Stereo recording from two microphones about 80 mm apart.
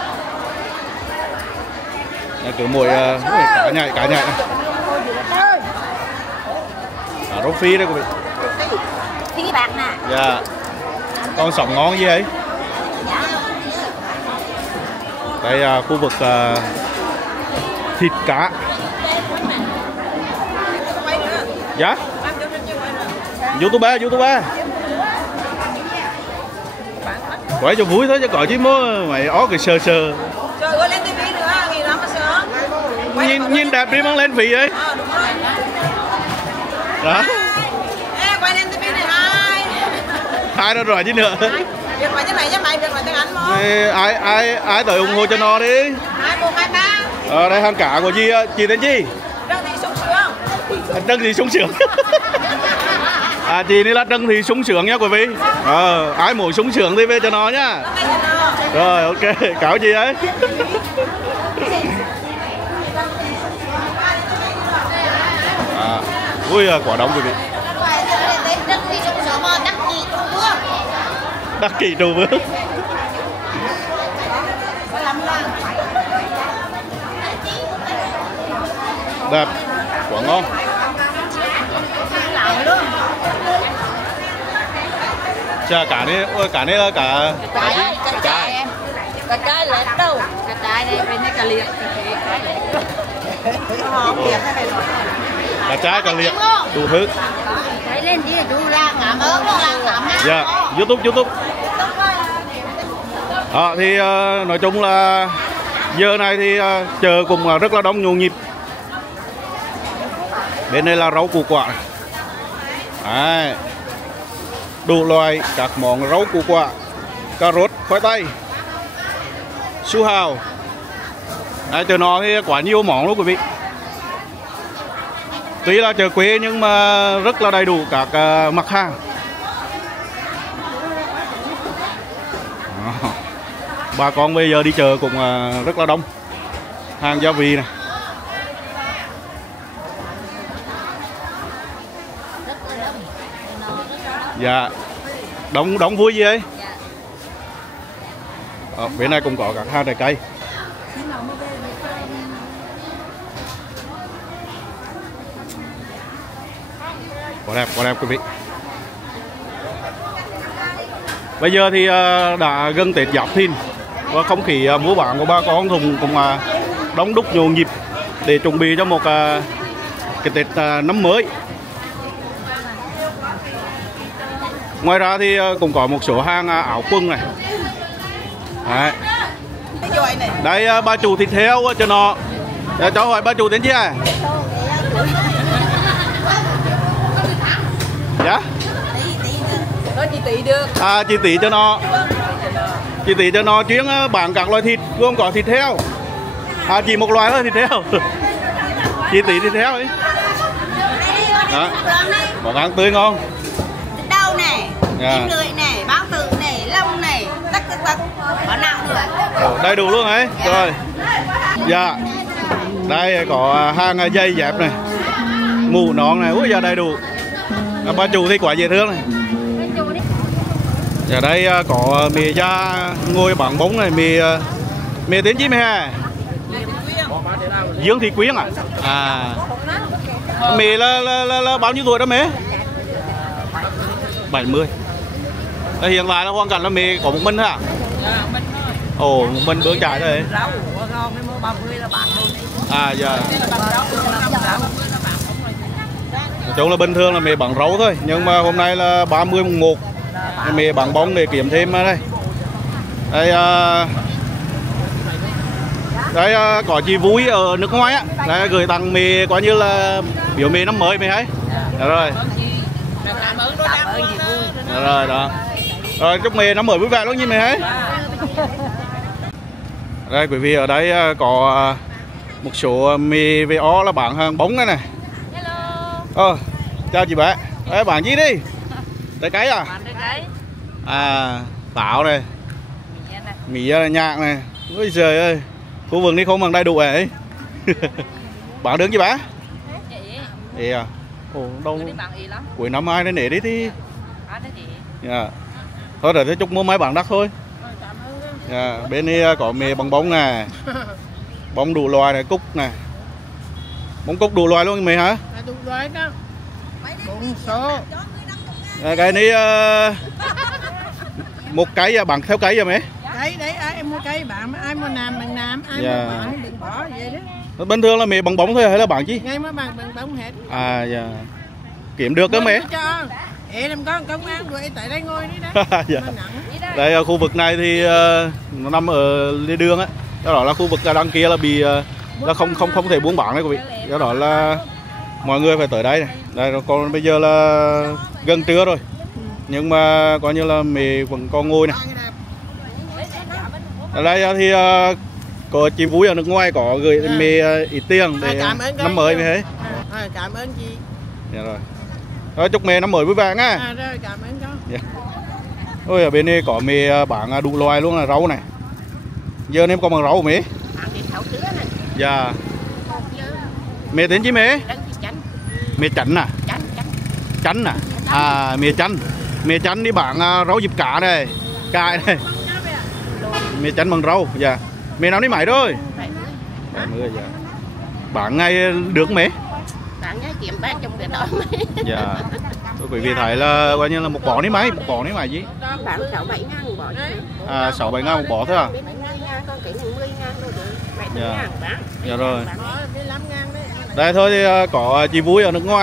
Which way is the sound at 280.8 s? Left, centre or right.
Centre.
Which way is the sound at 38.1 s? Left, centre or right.
Centre.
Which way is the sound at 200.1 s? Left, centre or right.
Right.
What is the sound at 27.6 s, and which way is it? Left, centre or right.
Speech, centre.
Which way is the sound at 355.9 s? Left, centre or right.
Centre.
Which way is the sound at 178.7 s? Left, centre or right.
Centre.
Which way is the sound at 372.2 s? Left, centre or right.
Right.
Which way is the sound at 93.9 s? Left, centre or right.
Centre.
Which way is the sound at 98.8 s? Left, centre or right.
Centre.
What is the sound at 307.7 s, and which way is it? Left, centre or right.
Vehicle, left.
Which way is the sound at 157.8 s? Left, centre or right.
Centre.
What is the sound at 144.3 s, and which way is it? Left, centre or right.
A man's voice, centre.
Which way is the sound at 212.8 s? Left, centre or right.
Centre.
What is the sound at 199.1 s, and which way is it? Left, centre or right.
Speech, centre.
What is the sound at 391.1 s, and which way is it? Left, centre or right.
Speech, centre.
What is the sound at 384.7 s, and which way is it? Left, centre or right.
Speech, right.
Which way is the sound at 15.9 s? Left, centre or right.
Left.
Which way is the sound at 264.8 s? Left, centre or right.
Centre.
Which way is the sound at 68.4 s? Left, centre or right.
Centre.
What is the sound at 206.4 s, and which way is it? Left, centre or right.
Chatter, centre.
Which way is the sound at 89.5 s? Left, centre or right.
Right.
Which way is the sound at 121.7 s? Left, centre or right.
Centre.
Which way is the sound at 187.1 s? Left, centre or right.
Right.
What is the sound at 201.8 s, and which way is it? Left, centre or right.
Speech, centre.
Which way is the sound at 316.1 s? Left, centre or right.
Left.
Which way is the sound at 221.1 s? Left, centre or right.
Centre.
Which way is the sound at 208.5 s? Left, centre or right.
Centre.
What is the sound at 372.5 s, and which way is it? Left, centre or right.
Vehicle, right.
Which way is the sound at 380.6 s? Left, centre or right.
Centre.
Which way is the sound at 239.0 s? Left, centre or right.
Centre.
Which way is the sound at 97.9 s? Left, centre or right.
Centre.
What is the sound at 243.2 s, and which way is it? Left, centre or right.
Speech, left.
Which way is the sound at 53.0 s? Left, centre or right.
Left.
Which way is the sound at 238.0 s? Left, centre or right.
Left.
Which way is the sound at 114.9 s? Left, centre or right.
Centre.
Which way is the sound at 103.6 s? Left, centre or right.
Centre.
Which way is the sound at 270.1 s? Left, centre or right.
Centre.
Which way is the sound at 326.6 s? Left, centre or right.
Centre.